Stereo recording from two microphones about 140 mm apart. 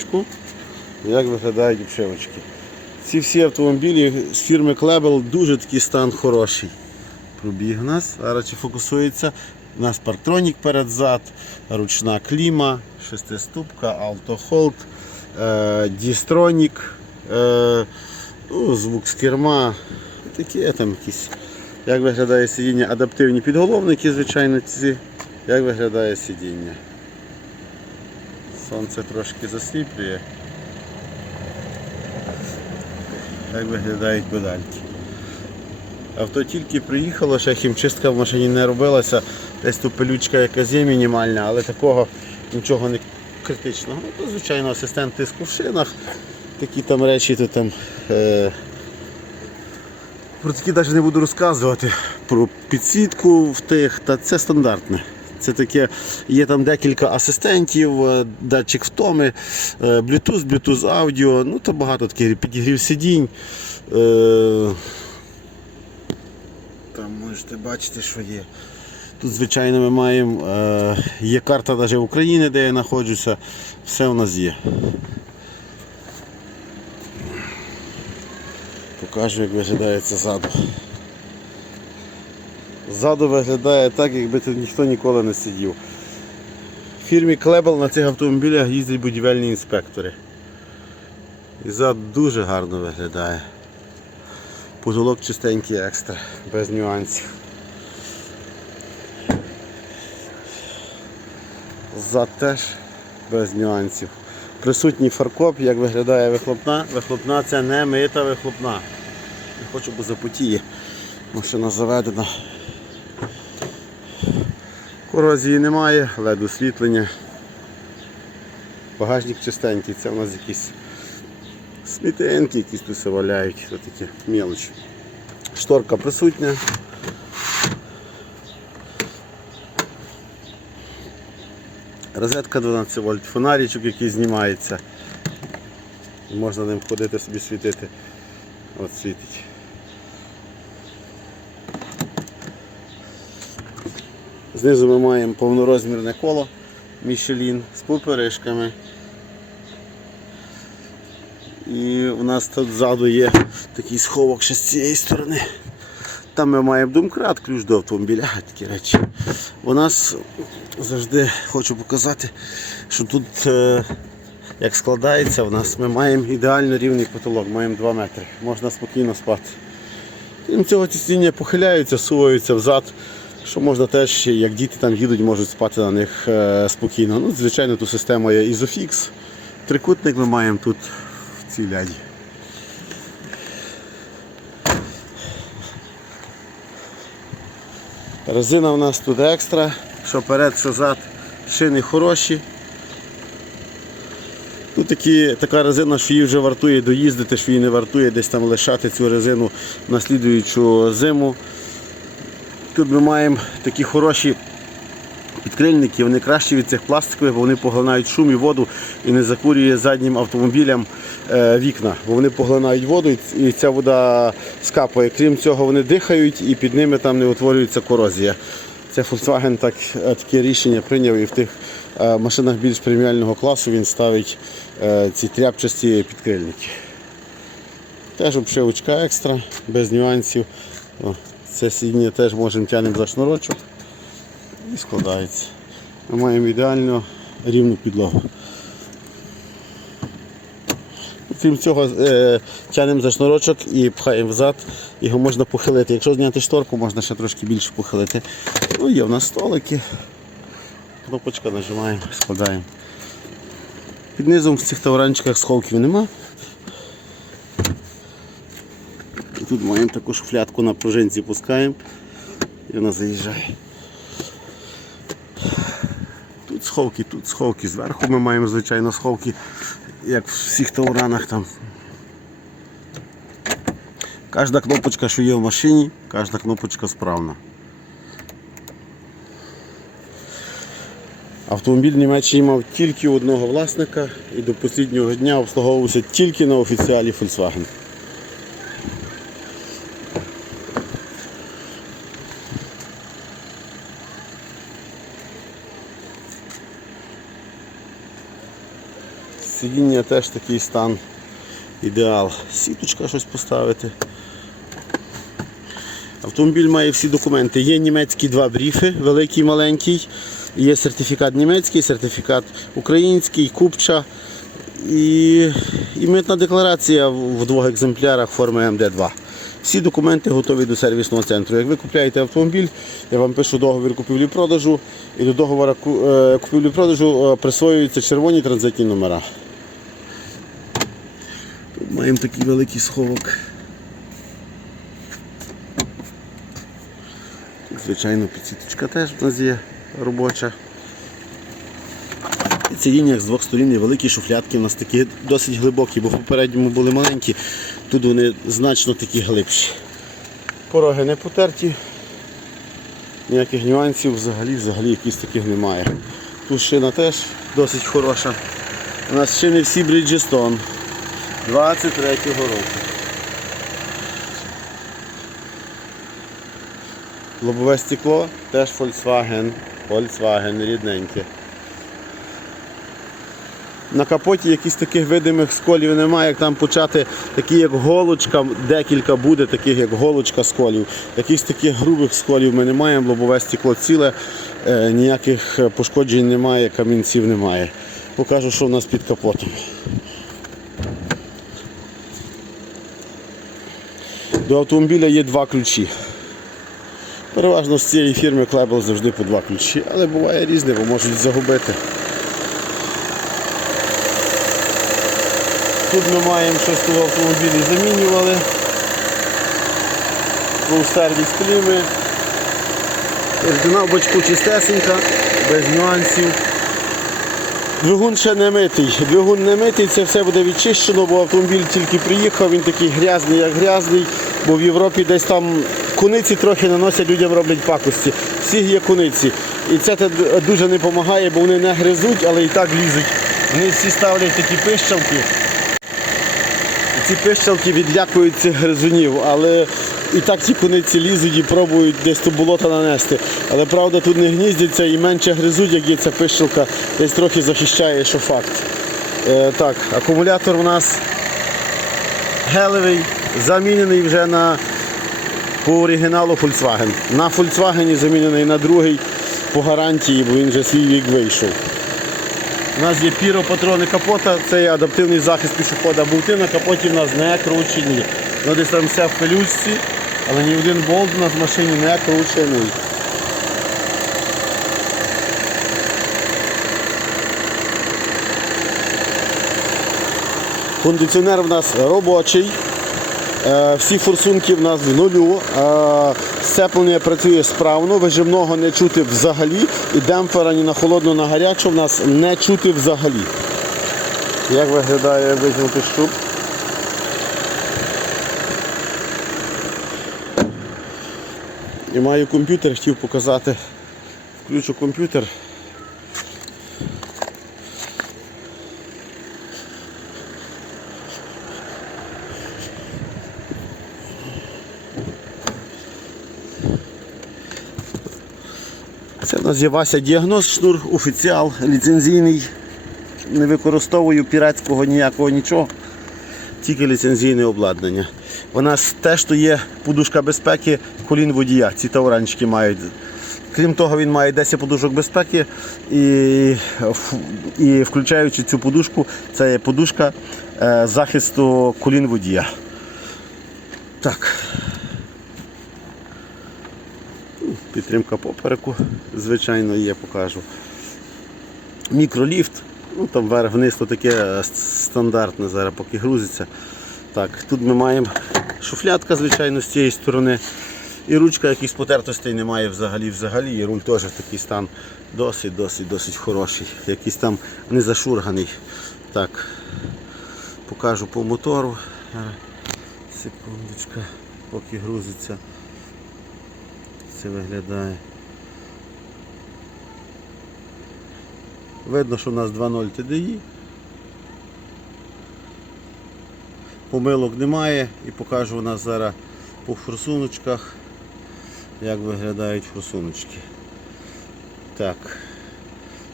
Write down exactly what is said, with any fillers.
Як виглядають обшивочки. Ці всі автомобілі з фірми Клебел, дуже такий стан хороший. Пробіг у нас, зараз чи фокусується. У нас парктронік перед-зад, ручна кліма, шестиступка, автохолд, дістронік, е, ну, звук з керма, такі там якісь. Як виглядає сидіння, адаптивні підголовники, звичайно, ці. Як виглядає сидіння. Сонце трошки засліплює. Як виглядають педальки. Авто тільки приїхало, ще хімчистка в машині не робилася. Десь тут пилючка якась є мінімальна, але такого нічого не критичного. Ну, то, звичайно, асистент тиску в шинах. Такі там речі, то там... Е... Про такі навіть не буду розказувати. Про підсвітку в тих, та це стандартне. Це таке, є там декілька асистентів, датчик втоми, Bluetooth, Bluetooth аудіо, ну то багато таких, підігрів сидінь. Там можете бачити, що є. Тут, звичайно, ми маємо, є карта навіть України, де я знаходжуся, все у нас є. Покажу, як виглядає це ззаду. Ззаду виглядає так, якби тут ніхто ніколи не сидів. В фірмі Клебел на цих автомобілях їздять будівельні інспектори. І ззаду дуже гарно виглядає. Потолок чистенький екстра, без нюансів. Ззад теж без нюансів. Присутній фаркоп, як виглядає вихлопна. Вихлопна це не мита вихлопна. Не хочу, бо запотіє. Машина заведена. Корозії немає, лед освітлення. Багажник чистенький, це у нас якісь смітинки, якісь тут валяють, ось такі мелочі. Шторка присутня. Розетка дванадцять вольт, фонаричок, який знімається. Можна ним ходити собі світити. От світить. Знизу ми маємо повнорозмірне коло Michelin з пупиришками. І у нас тут ззаду є такий сховок ще з цієї сторони. Там ми маємо домкрат, ключ до автомобіля, такі речі. У нас завжди хочу показати, що тут, як складається, у нас ми маємо ідеально рівний потолок, маємо два метри, можна спокійно спати. Крім цього, ці сидіння похиляються, суваються взад, що можна теж, як діти там їдуть, можуть спати на них спокійно. Ну, звичайно, тут система є Isofix, трикутник ми маємо тут в цій ляді. Резина у нас тут екстра, що перед, що зад, шини хороші. Тут такі, така резина, що її вже вартує доїздити, що її не вартує десь там лишати цю резину на слідуючу зиму. Тут ми маємо такі хороші підкрильники, вони кращі від цих пластикових, бо вони поглинають шум і воду і не закурює заднім автомобілям вікна, бо вони поглинають воду і ця вода скапує. Крім цього, вони дихають і під ними там не утворюється корозія. Це Volkswagen так, таке рішення прийняв, і в тих машинах більш преміального класу він ставить ці тряпчасті підкрильники. Теж обшивочка екстра, без нюансів. О, це сидіння теж можемо тягнемо за шнурочок і складається. Ми маємо ідеально рівну підлогу. Крім цього, е, тягнемо за шнурочок і пхаємо взад, його можна похилити. Якщо зняти шторку, можна ще трошки більше похилити. Ну, є в нас столики, кнопочка нажимаємо, складаємо. Під низом в цих тавранчиках сховків нема. І тут маємо таку шуфлядку на пружинці, пускаємо і вона заїжджає. Тут сховки, тут сховки, зверху ми маємо, звичайно, сховки, як в всіх тауранах там. Кожна кнопочка, що є в машині, кожна кнопочка справна. Автомобіль в Німеччині мав тільки одного власника і до останнього дня обслуговувався тільки на офіціалі Volkswagen. Сидіння теж такий стан, ідеал. Сіточка щось поставити. Автомобіль має всі документи. Є німецькі два бріфи, великий і маленький. Є сертифікат німецький, сертифікат український, купча. І, і митна декларація в двох екземплярах форми ем де два. Всі документи готові до сервісного центру. Як ви купляєте автомобіль, я вам пишу договір купівлі-продажу, і до договору купівлі-продажу присвоюються червоні транзитні номера. Тут маємо такий великий сховок. Тут, звичайно, підсіточка теж в нас є робоча. І сидіння з двох сторін є великі шуфлядки, у нас такі досить глибокі, бо в попередньому були маленькі, тут вони значно такі глибші. Пороги не потерті, ніяких нюансів взагалі, взагалі якісь таких немає. Тут шина теж досить хороша. У нас шини всі Bridgestone двадцять третього року. Лобове стекло теж Volkswagen, Volkswagen рідненьке. На капоті якісь таких видимих сколів немає, як там почати, такі як голочка, декілька буде таких як голочка сколів. Якихось таких грубих сколів ми не маємо, лобове стекло ціле, ніяких пошкоджень немає, камінців немає. Покажу, що в нас під капотом. До автомобіля є два ключі. Переважно з цієї фірми Клебел завжди по два ключі, але буває різне, бо можуть загубити. Тут ми маємо щось в автомобілі замінювали. Був сервіс кліми. Резина в бачку чистесенька, без нюансів. Двигун ще не митий. Двигун не митий, це все буде відчищено, бо автомобіль тільки приїхав, він такий грязний, як грязний, бо в Європі десь там куниці трохи наносять, людям роблять пакості. Всіх є куниці. І це дуже не допомагає, бо вони не гризуть, але і так лізуть. Вони всі ставлять такі пищалки. Ці пищалки відлякують цих гризунів, але і так ці куниці лізуть і пробують десь то болото нанести. Але правда тут не гніздяться і менше гризуть, як є ця пищалка, десь трохи захищає, що факт. Е, так, акумулятор у нас гелевий, замінений вже на, по оригіналу Volkswagen. На Volkswagen замінений на другий по гарантії, бо він вже свій вік вийшов. У нас є піропатрони капота, це є адаптивний захист пішохода. Болти на капоті в нас не кручені. Ну, десь там все в пилючці, але ні один болт у нас в машині не кручений. Кондиціонер в нас робочий. Всі форсунки в нас в нулю, сцеплення працює справно, вижимного не чути взагалі і демпфера ні на холодну, ні на гарячу в нас не чути взагалі. Як виглядає витягнутий щуп? І маю комп'ютер, хотів показати. Включу комп'ютер. Це в нас є Вася Діагноз, шнур, офіціал, ліцензійний. Не використовую піратського ніякого нічого, тільки ліцензійне обладнання. У нас теж то є подушка безпеки колін водія, ці тауранчики мають. Крім того, він має десять подушок безпеки і, і включаючи цю подушку, це є подушка е, захисту колін водія. Так. Підтримка попереку, звичайно, є, покажу. Мікроліфт, ну там вверх-вниз, то таке стандартне, зараз поки грузиться. Так, тут ми маємо шуфлядка, звичайно, з цієї сторони. І ручка, якихось потертостей немає взагалі-взагалі. І руль теж такий стан досить-досить-досить хороший. Якийсь там не зашурганий. Так, покажу по мотору. Секундочка, поки грузиться. Це виглядає. Видно, що у нас два нуль Ті Ді І. Помилок немає і покажу у нас зараз по форсуночках, як виглядають форсуночки. Так,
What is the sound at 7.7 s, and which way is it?
Speech, 15° left (ahead or behind).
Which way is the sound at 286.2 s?
45° left (ahead or behind).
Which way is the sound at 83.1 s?
25° left (ahead or behind).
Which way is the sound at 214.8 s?
15° left (ahead or behind).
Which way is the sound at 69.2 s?
85° left.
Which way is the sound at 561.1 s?
10° left (ahead or behind).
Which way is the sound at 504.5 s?
10° left (ahead or behind).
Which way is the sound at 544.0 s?
25° left (ahead or behind).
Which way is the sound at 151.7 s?
25° left (ahead or behind).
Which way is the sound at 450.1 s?
20° left (ahead or behind).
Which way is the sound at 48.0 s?
75° left (ahead or behind).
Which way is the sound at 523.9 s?
Centre (ahead or behind).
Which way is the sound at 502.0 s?
55° left (ahead or behind).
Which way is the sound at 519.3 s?
20° left (ahead or behind).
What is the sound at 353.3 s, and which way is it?
Speech, 15° left (ahead or behind).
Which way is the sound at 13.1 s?
20° left (ahead or behind).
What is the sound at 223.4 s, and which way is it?
Speech, 50° left (ahead or behind).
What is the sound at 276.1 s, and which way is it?
Speech, 20° left (ahead or behind).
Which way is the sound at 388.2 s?
65° left (ahead or behind).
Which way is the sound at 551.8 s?
25° left (ahead or behind).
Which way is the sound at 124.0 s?
25° left (ahead or behind).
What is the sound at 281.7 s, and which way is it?
Speech, 40° left (ahead or behind).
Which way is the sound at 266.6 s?
35° left (ahead or behind).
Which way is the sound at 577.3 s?
10° right (ahead or behind).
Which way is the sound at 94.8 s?
35° left (ahead or behind).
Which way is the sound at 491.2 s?
45° left (ahead or behind).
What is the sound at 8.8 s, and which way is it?
Speech, 55° left (ahead or behind).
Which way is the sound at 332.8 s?
45° left (ahead or behind).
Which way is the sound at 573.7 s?
15° right (ahead or behind).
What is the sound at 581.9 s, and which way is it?
A man's voice, 10° right (ahead or behind).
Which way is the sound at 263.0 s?
25° left (ahead or behind).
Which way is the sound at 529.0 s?
Centre (ahead or behind).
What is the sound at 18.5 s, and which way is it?
Speech, 55° left (ahead or behind).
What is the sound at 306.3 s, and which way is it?
Speech, 50° left (ahead or behind).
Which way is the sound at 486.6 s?
30° left (ahead or behind).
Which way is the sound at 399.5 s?
90° left.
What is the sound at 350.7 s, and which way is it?
Speech, 10° left (ahead or behind).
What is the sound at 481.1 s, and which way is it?
Speech, 30° left (ahead or behind).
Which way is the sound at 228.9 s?
50° left (ahead or behind).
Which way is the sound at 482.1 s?
50° left (ahead or behind).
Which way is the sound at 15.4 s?
20° left (ahead or behind).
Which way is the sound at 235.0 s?
45° left (ahead or behind).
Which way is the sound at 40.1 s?
35° left (ahead or behind).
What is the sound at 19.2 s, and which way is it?
Speech, 30° left (ahead or behind).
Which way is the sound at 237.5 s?
40° left (ahead or behind).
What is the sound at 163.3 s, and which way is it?
Speech, 60° left (ahead or behind).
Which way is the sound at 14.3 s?
40° left (ahead or behind).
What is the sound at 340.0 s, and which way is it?
Speech, 10° right (ahead or behind).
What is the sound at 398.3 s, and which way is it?
Speech, 50° left (ahead or behind).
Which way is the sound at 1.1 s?
20° left (ahead or behind).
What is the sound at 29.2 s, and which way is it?
Speech, 5° left (ahead or behind).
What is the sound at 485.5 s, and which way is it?
Speech, 15° left (ahead or behind).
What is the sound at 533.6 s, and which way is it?
Speech, 25° left (ahead or behind).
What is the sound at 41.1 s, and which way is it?
Speech, 10° right (ahead or behind).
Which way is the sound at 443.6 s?
50° left (ahead or behind).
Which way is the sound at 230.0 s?
80° left.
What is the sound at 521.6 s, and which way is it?
Speech, 20° left (ahead or behind).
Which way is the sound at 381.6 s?
50° left (ahead or behind).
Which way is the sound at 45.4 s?
20° left (ahead or behind).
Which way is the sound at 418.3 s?
40° left (ahead or behind).